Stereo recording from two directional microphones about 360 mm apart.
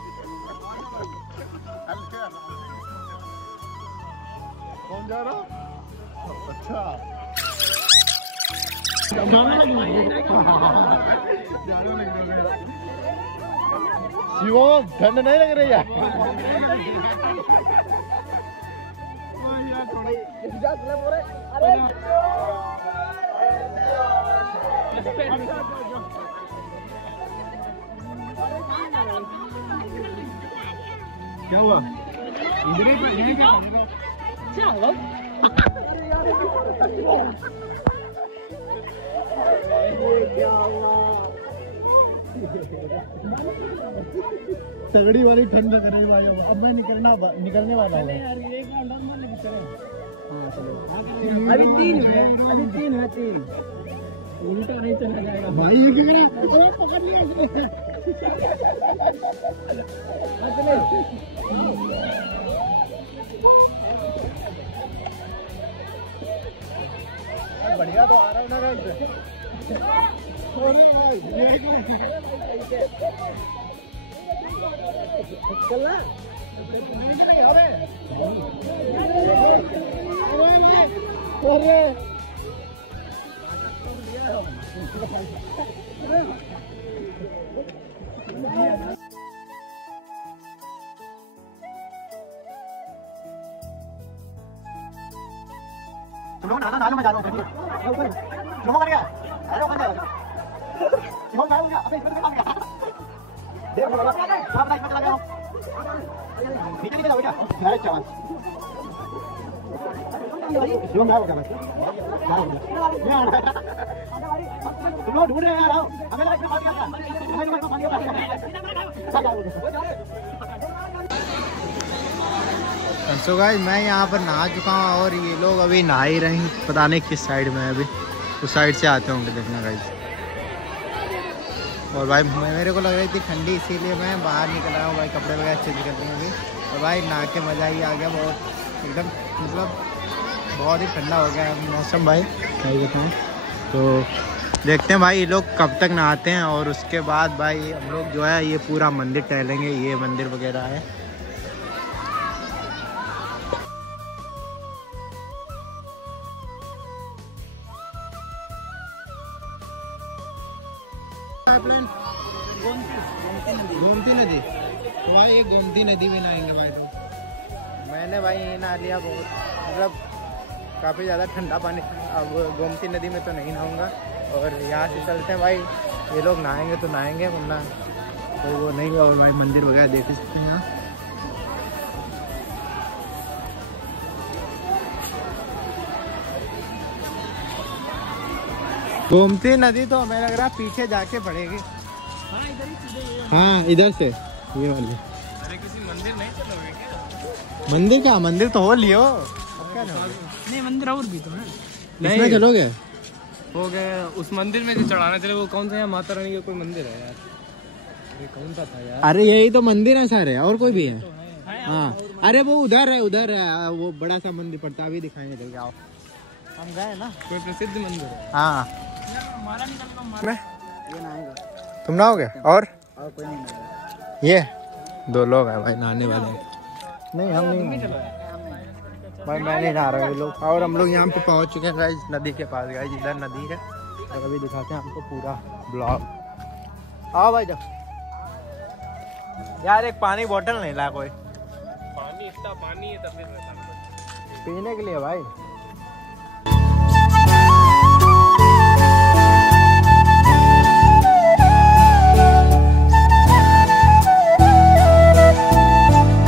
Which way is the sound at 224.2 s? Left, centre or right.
Centre.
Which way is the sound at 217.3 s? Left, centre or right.
Right.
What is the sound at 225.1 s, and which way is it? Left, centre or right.
A man's voice, centre.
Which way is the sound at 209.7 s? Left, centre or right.
Centre.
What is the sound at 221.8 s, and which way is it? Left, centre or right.
Speech, centre.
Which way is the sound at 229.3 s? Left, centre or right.
Centre.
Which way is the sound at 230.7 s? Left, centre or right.
Left.